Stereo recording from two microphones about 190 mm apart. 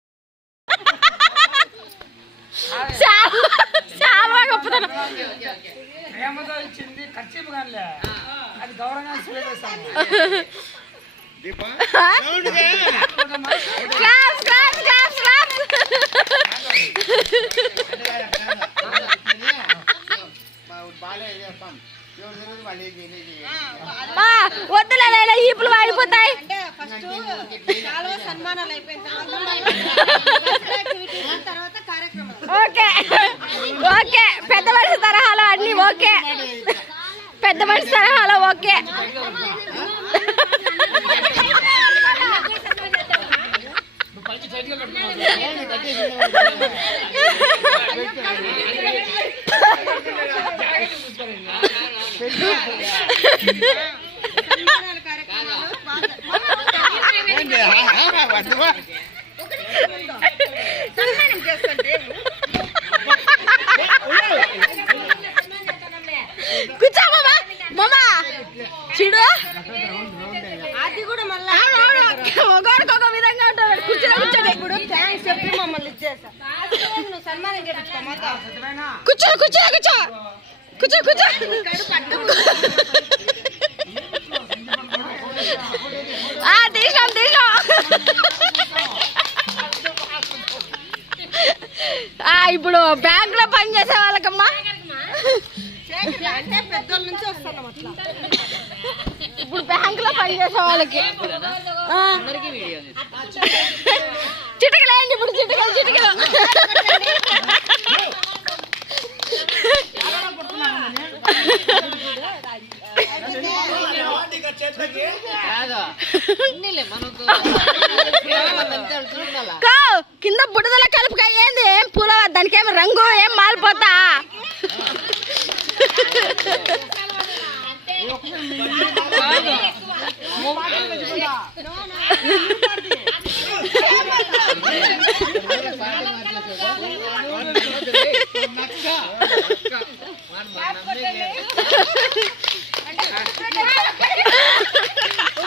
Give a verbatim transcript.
చాలా గొప్పతనం. ప్రేమతో ఇచ్చింది ఖర్చు కానిలే, అది గౌరవంగా స్వీకరిస్తాము. వద్దులే ఈపులు వాడిపోతాయి. ఓకే ఓకే పెద్ద మనిషి తరహాలో అన్ని ఓకే, పెద్ద మనిషి తరహాలో ఓకే. కూర్చోమా మామా చిడు, అది కూడా మళ్ళీ ఒకరికొక విధంగా ఉంటాడు. కూర్చొని కూర్చొని ఇప్పుడు థ్యాంక్స్ చెప్పి మమ్మల్ని ఇచ్చేసా. నువ్వు సన్మానం చేయించుకో, కూర్చో కూర్చో కూర్చో కూర్చో కూర్చో. తీసాం తీసాం. ఇప్పుడు బ్యాంక్ లో పని చేసే వాళ్ళకమ్మా అంటే పెద్దోళ్ళ నుంచి వస్తాను అట్లా. ఇప్పుడు బ్యాంక్ లో పని చేసే వాళ్ళకి చిటికలేండి. ఇప్పుడు చిటికలు చిటికలు కింద బుడదల కలుపుగా ఏంది, ఏం పూల దానికి ఏమి రంగు ఏం మాలిపోతా.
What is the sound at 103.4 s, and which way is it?
Speech, 5° right (ahead or behind).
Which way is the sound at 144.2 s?
5° left (ahead or behind).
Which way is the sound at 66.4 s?
Centre (ahead or behind).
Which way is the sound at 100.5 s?
20° right (ahead or behind).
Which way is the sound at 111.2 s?
10° right (ahead or behind).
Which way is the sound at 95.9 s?
5° right (ahead or behind).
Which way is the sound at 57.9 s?
70° left (ahead or behind).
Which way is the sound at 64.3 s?
Centre (ahead or behind).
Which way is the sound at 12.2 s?
40° left (ahead or behind).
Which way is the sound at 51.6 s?
5° left (ahead or behind).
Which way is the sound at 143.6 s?
50° right (ahead or behind).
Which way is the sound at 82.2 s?
20° right (ahead or behind).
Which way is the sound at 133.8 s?
35° right (ahead or behind).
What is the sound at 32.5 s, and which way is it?
Speech, 10° right (ahead or behind).